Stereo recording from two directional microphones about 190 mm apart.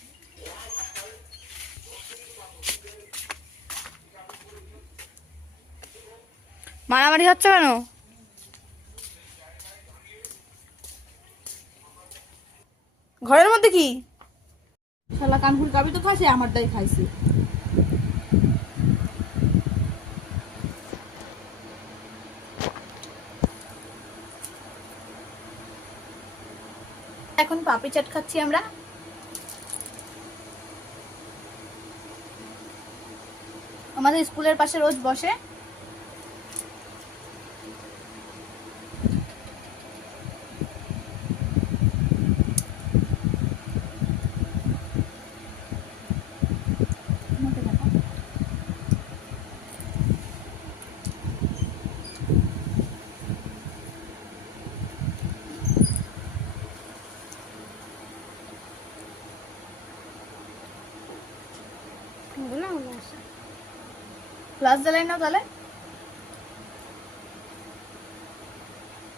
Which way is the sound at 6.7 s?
10° right (ahead or behind).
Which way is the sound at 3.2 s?
5° left (ahead or behind).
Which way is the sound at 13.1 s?
Centre (ahead or behind).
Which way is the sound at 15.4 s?
25° right (ahead or behind).